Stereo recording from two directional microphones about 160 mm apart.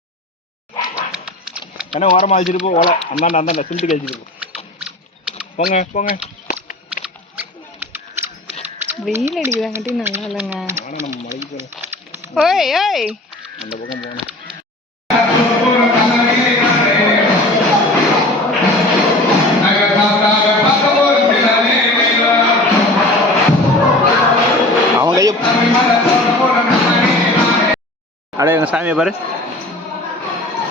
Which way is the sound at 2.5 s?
50° left (ahead or behind).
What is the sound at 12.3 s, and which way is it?
Speech, centre (ahead or behind).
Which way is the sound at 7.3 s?
15° right (ahead or behind).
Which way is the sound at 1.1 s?
5° right (ahead or behind).